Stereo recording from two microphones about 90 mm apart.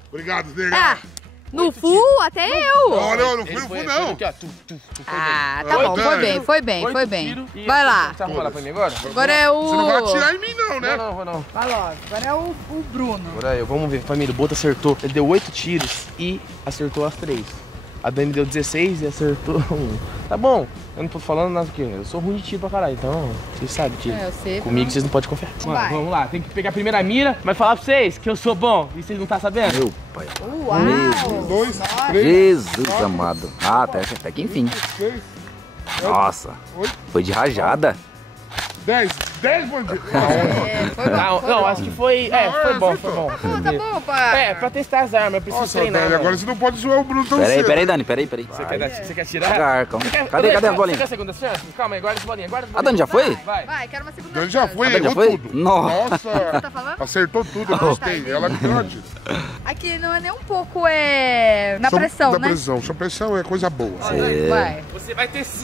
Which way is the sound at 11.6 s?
15° left (ahead or behind).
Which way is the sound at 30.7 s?
25° left (ahead or behind).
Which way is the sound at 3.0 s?
5° right (ahead or behind).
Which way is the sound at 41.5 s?
20° right (ahead or behind).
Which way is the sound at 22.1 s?
Centre (ahead or behind).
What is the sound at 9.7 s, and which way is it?
Speech, 5° right (ahead or behind).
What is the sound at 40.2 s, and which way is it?
Speech, 20° left (ahead or behind).